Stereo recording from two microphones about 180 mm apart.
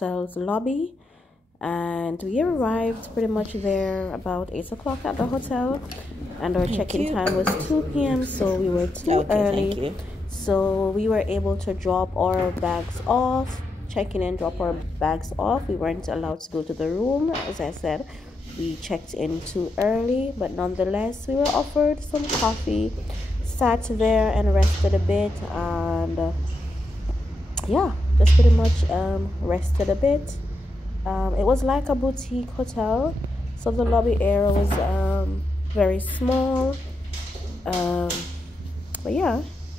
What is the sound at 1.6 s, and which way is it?
Speech, 5° left (ahead or behind).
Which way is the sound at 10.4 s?
5° left (ahead or behind).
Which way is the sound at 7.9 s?
5° right (ahead or behind).